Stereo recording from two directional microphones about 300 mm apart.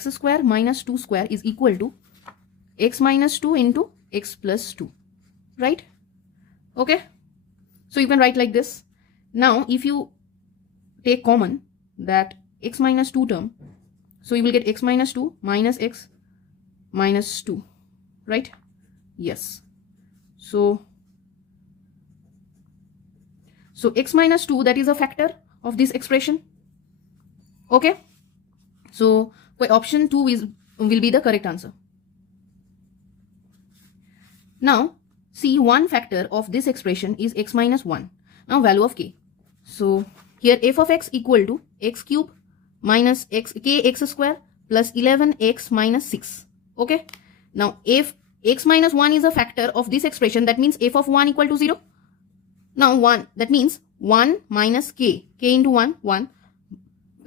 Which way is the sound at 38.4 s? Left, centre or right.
Left.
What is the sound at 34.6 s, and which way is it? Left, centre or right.
Speech, left.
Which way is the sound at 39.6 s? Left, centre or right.
Left.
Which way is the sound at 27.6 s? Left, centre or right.
Left.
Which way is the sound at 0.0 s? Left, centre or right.
Left.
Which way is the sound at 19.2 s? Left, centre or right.
Left.